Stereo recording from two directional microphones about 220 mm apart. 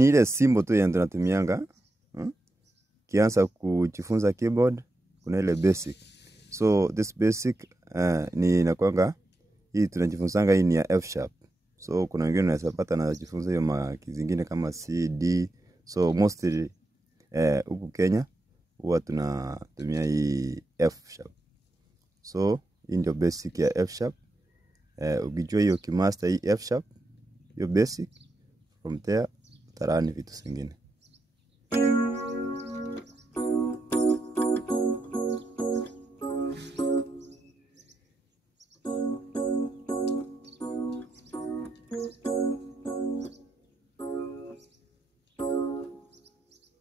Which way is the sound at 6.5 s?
15° right (ahead or behind).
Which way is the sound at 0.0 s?
10° right (ahead or behind).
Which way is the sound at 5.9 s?
50° left (ahead or behind).